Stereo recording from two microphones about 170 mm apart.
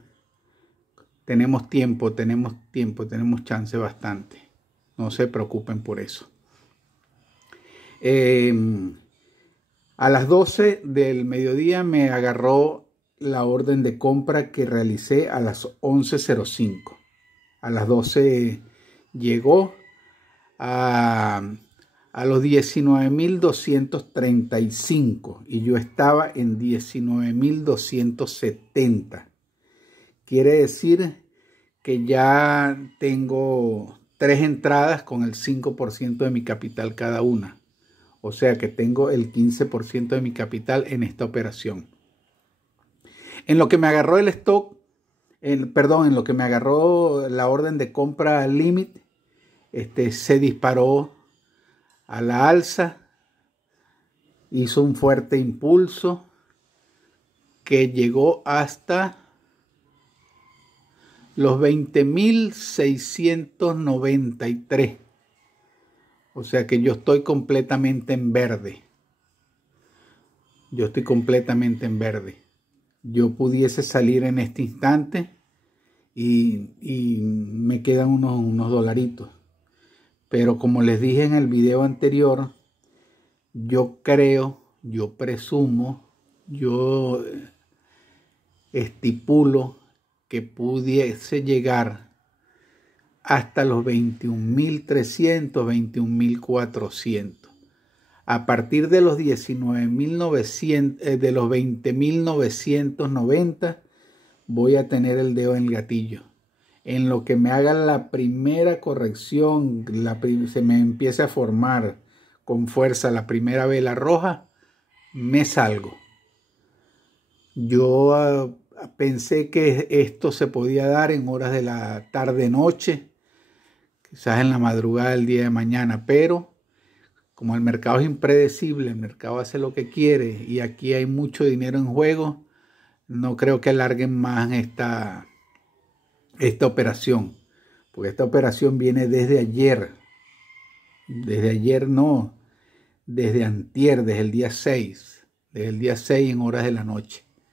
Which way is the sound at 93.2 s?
5° left (ahead or behind).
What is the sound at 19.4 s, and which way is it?
Speech, 30° left (ahead or behind).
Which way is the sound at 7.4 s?
5° left (ahead or behind).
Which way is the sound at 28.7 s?
20° left (ahead or behind).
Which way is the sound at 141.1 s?
5° left (ahead or behind).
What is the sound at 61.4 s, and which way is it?
Speech, 5° right (ahead or behind).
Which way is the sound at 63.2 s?
5° right (ahead or behind).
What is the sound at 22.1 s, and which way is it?
Speech, centre (ahead or behind).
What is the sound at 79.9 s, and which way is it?
Speech, 5° left (ahead or behind).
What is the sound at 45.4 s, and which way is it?
Speech, 15° left (ahead or behind).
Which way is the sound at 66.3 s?
10° left (ahead or behind).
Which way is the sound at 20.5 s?
5° left (ahead or behind).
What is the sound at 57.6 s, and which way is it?
Speech, 5° left (ahead or behind).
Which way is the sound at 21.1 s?
Centre (ahead or behind).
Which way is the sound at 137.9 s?
20° left (ahead or behind).